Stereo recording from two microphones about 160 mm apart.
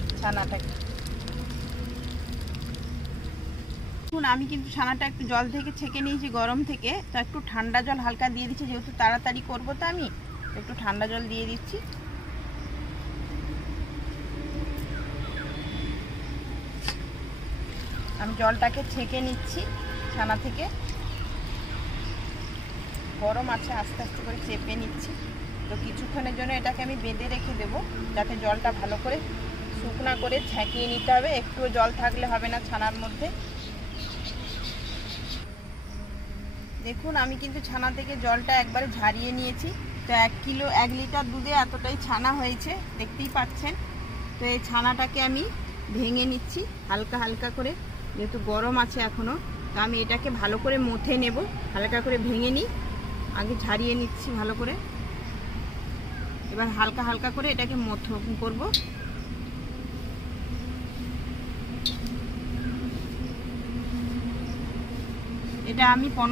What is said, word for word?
ছানাটা। আমি কিন্তু ছানাটা একটু জল থেকে ছেঁকে নিয়েছি গরম থেকে, তো একটু ঠান্ডা জল হালকা দিয়ে দিচ্ছি, যেহেতু তাড়াতাড়ি করবো তো আমি একটু ঠান্ডা জল দিয়ে দিচ্ছি। আমি জলটাকে ছেঁকে নিচ্ছি ছানা থেকে, গরম আছে, আস্তে আস্তে করে চেপে নিচ্ছি। তো কিছুক্ষণের জন্য এটাকে আমি বেঁধে রেখে দেবো, যাতে জলটা ভালো করে শুকনা করে ছেঁকিয়ে নিতে হবে, একটু জল থাকলে হবে না ছানার মধ্যে। দেখুন আমি কিন্তু ছানা থেকে জলটা একবারে ঝারিয়ে নিয়েছি। তো এক কিলো এক লিটার দুধে এতটাই ছানা হয়েছে, দেখতেই পাচ্ছেন। তো এই ছানাটাকে আমি ভেঙে নিচ্ছি হালকা হালকা করে, যেহেতু গরম আছে এখনও। তো আমি এটাকে ভালো করে মথে নেব, হালকা করে ভেঙে নিই, আগে ঝারিয়ে নিচ্ছি ভালো করে। এবার হালকা হালকা করে এটাকে মথ করব। এটা আমি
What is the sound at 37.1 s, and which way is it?
A woman's voice, 20° left (ahead or behind).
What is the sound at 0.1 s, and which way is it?
Speech, 25° right (ahead or behind).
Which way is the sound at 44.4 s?
20° left (ahead or behind).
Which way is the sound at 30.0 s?
5° left (ahead or behind).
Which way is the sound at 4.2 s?
10° left (ahead or behind).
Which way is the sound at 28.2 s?
5° left (ahead or behind).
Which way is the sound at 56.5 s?
15° left (ahead or behind).